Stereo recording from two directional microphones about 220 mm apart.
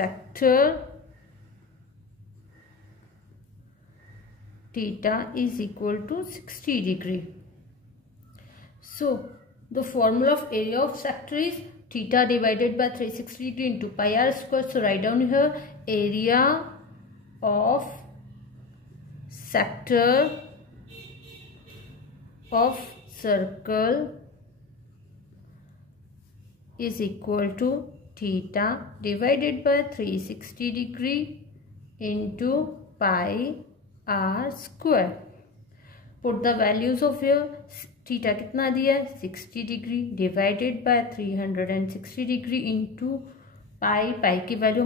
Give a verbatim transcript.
vector theta is equal to sixty degree. So the formula of area of sector is theta divided by three hundred sixty degree into pi r square. So write down here area of sector of circle is equal to theta divided by three hundred sixty degree into pi r square. Put the values of here. Theta कितना दिया है sixty degree divided by three hundred sixty degree into pi पाई की value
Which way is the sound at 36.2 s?
40° left (ahead or behind).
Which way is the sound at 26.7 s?
40° left (ahead or behind).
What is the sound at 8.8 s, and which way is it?
A woman's voice, 40° left (ahead or behind).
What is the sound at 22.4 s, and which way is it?
A woman's voice, 40° left (ahead or behind).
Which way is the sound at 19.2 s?
40° left (ahead or behind).